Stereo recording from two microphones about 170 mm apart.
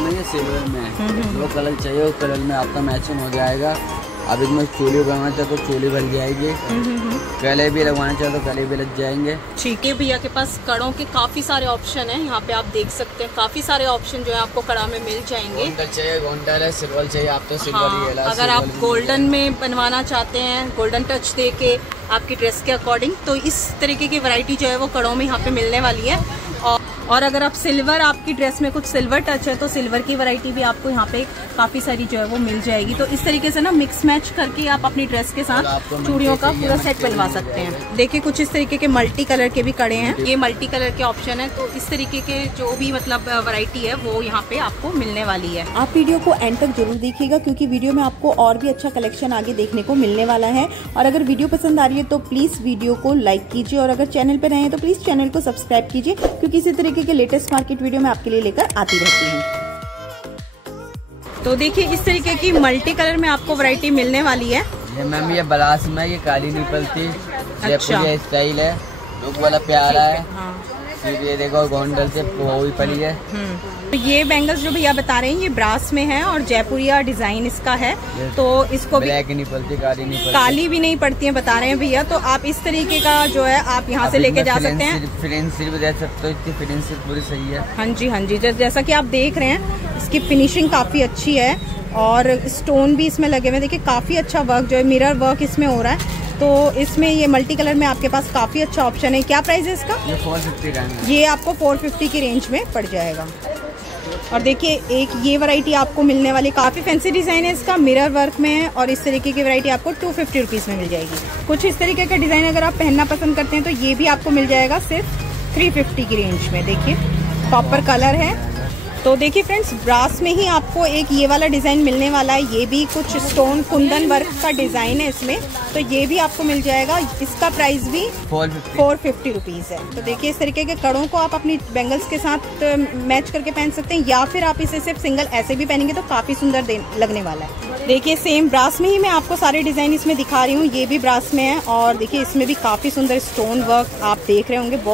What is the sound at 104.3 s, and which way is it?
A woman's voice, 5° left (ahead or behind).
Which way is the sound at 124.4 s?
Centre (ahead or behind).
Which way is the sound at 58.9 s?
Centre (ahead or behind).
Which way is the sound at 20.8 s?
10° right (ahead or behind).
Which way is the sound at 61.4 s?
5° left (ahead or behind).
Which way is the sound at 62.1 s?
Centre (ahead or behind).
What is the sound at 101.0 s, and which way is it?
Speech, centre (ahead or behind).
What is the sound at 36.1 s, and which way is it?
Speech, 15° left (ahead or behind).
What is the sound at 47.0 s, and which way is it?
A woman's voice, 35° right (ahead or behind).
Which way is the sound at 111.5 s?
10° left (ahead or behind).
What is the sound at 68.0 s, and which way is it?
Speech, 20° right (ahead or behind).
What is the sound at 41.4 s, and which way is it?
Speech, centre (ahead or behind).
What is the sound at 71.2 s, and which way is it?
Speech, 20° right (ahead or behind).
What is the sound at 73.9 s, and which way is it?
A woman's voice, 5° left (ahead or behind).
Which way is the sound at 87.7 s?
5° left (ahead or behind).